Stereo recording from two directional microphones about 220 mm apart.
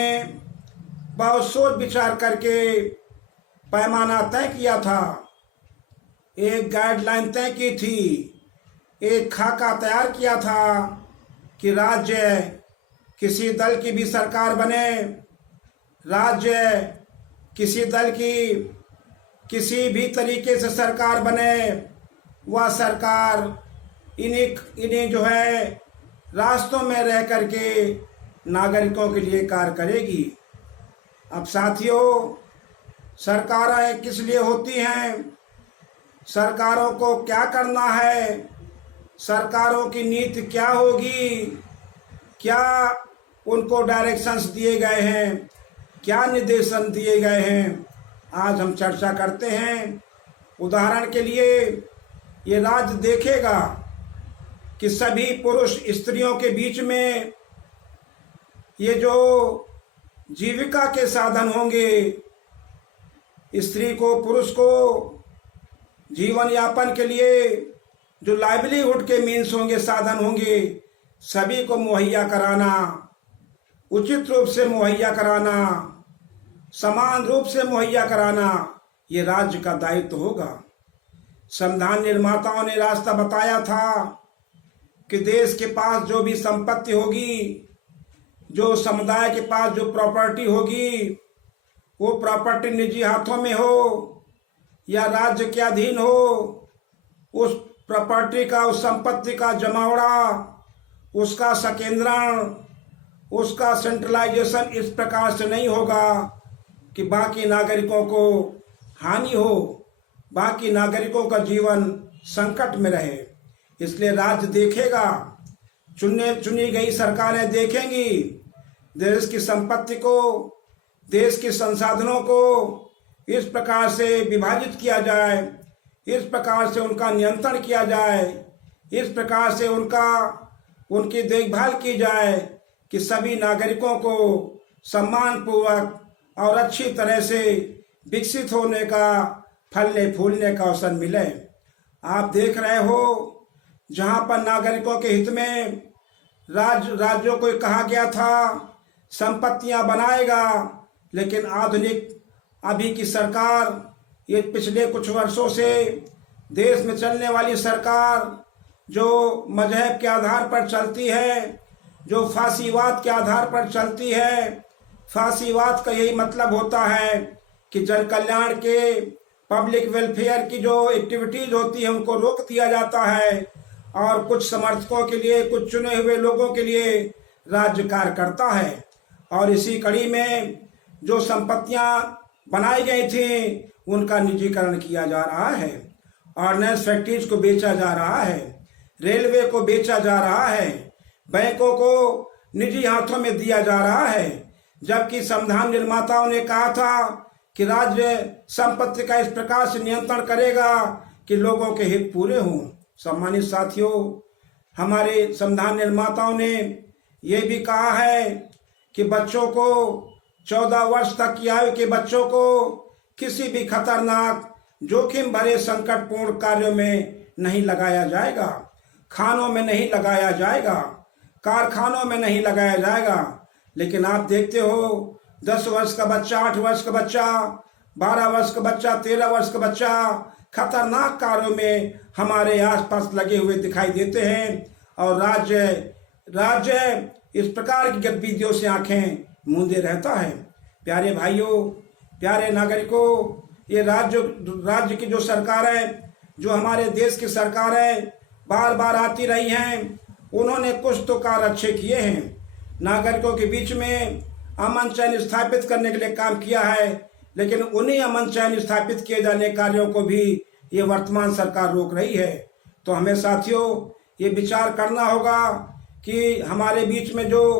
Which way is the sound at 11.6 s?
15° left (ahead or behind).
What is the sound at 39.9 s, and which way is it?
Speech, 15° left (ahead or behind).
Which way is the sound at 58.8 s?
20° left (ahead or behind).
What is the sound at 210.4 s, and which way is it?
Speech, 15° left (ahead or behind).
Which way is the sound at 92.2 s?
20° left (ahead or behind).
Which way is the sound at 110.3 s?
20° left (ahead or behind).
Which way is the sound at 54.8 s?
15° left (ahead or behind).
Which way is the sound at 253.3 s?
15° left (ahead or behind).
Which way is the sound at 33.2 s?
20° left (ahead or behind).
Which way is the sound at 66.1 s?
20° left (ahead or behind).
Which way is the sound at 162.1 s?
15° left (ahead or behind).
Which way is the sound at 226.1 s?
15° left (ahead or behind).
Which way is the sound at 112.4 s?
15° left (ahead or behind).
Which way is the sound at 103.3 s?
15° left (ahead or behind).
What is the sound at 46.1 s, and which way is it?
Speech, 15° left (ahead or behind).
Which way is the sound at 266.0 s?
15° left (ahead or behind).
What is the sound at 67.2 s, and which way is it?
A man's voice, 20° left (ahead or behind).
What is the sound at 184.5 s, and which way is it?
A man's voice, 15° left (ahead or behind).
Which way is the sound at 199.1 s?
15° left (ahead or behind).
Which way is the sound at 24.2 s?
15° left (ahead or behind).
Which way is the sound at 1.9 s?
15° left (ahead or behind).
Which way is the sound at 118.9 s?
15° left (ahead or behind).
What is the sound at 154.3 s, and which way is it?
A man's voice, 20° left (ahead or behind).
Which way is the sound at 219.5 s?
15° left (ahead or behind).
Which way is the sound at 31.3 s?
20° left (ahead or behind).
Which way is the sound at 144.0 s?
15° left (ahead or behind).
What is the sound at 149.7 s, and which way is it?
Speech, 15° left (ahead or behind).